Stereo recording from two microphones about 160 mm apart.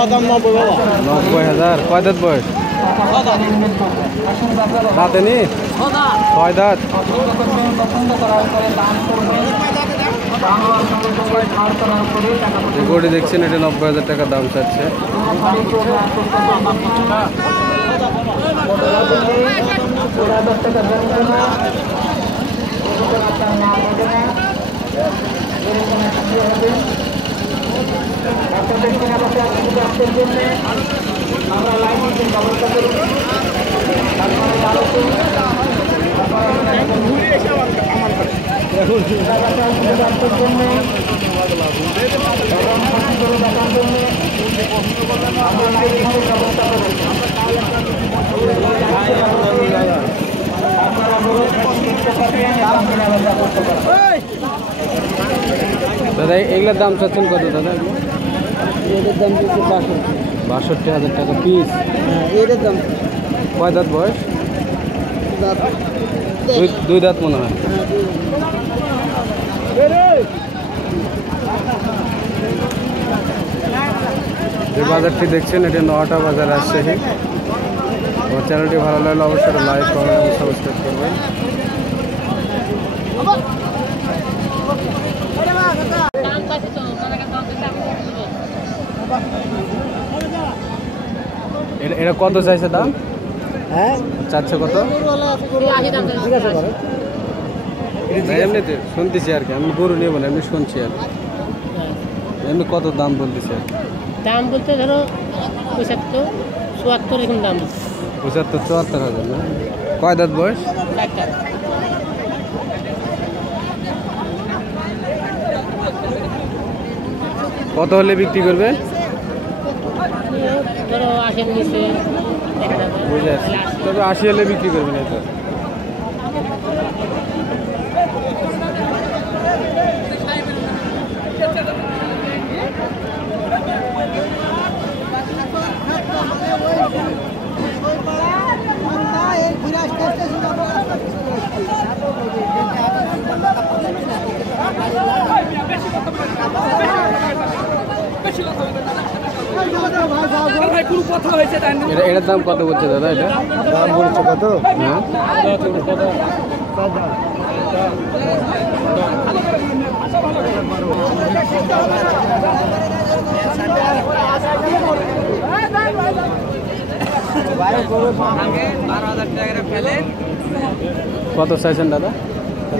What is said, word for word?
নব্বই হাজার। কয় দাঁত বয়স? দাঁতে নি? ছয় দাঁত। গরুটি দেখছেন, এটা নব্বই হাজার টাকা দাম চাচ্ছে। দাদা এগুলোর দাম চাচ্ছেন কত দাদা? এটার দাম হচ্ছে বাষট্টি বাষট্টি হাজার টাকা পিস। হ্যাঁ, এটার দাম। কয় দাঁত বয়স? দুই দাঁত মনে হয়। যে বাজারটি দেখছেন এটা নটা বাজার রাজশাহী। আমার চ্যানেলটি ভালো লাগলে অবশ্যই লাইক কমেন্ট এবং সাবস্ক্রাইব করবেন। এটা কত চাইছে দাম? হ্যাঁ, চাচ্ছে কত? এমনিতে শুনতেছি আর কি, আমি গরু নিয়ে বলে এমনি শুনছি আর এমনি কত দাম বলতেছে? দাম বলতে ধরো পঁচাত্তর চুয়াত্তর এরকম দাম। পঁচাত্তর চুয়াত্তর হাজার না? কয় দাঁত বয়স? কত হলে বিক্রি করবে? তবে আশি হলে বিক্রি করবেন। এটা এটার দাম কত বলছে দাদা? এটা দাম বলছে কত? হ্যাঁ, কত চাইছেন দাদা?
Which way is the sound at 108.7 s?
20° left (ahead or behind).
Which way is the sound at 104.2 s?
50° left (ahead or behind).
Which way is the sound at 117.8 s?
10° right (ahead or behind).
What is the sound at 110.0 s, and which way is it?
Speech, 25° left (ahead or behind).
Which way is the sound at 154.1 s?
25° right (ahead or behind).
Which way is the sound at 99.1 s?
10° left (ahead or behind).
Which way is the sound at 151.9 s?
15° right (ahead or behind).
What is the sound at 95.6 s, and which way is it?
Speech, 25° left (ahead or behind).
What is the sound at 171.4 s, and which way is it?
Speech, 20° left (ahead or behind).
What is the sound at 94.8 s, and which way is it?
Speech, 35° left (ahead or behind).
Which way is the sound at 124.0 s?
15° right (ahead or behind).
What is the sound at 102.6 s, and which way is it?
Speech, 25° left (ahead or behind).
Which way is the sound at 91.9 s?
10° left (ahead or behind).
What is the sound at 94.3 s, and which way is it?
Speech, 15° left (ahead or behind).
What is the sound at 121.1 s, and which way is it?
Speech, 35° right (ahead or behind).